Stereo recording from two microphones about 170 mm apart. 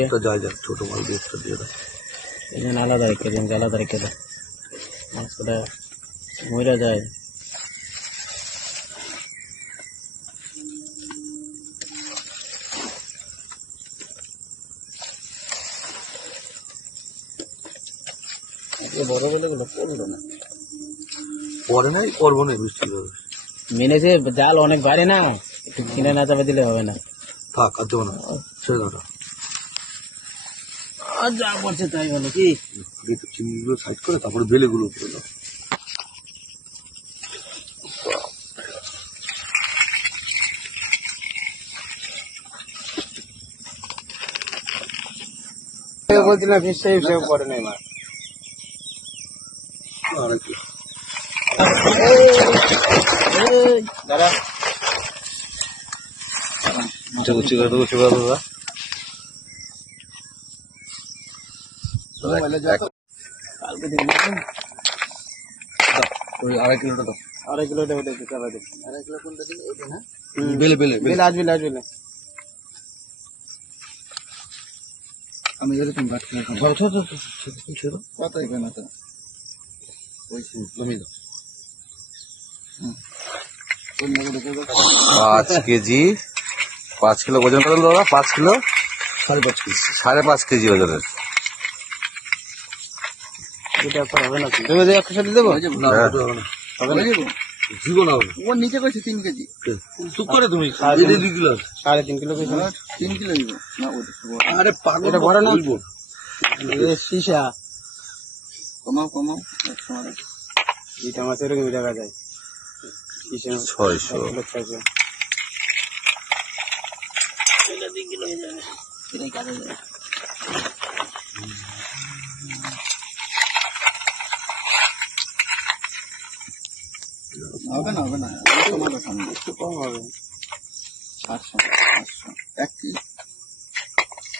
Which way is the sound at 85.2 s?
Centre (ahead or behind).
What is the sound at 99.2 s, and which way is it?
Speech, 50° left (ahead or behind).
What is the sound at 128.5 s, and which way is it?
Speech, centre (ahead or behind).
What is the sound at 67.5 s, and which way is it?
Speech, 5° left (ahead or behind).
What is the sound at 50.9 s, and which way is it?
Wild animals, centre (ahead or behind).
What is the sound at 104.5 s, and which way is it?
Speech, 40° left (ahead or behind).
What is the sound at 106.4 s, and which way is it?
Speech, 10° left (ahead or behind).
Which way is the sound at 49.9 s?
45° left (ahead or behind).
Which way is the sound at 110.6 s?
15° left (ahead or behind).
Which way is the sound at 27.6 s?
25° left (ahead or behind).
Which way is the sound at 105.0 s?
20° left (ahead or behind).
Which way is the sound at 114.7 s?
5° left (ahead or behind).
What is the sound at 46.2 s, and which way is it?
Speech, 25° right (ahead or behind).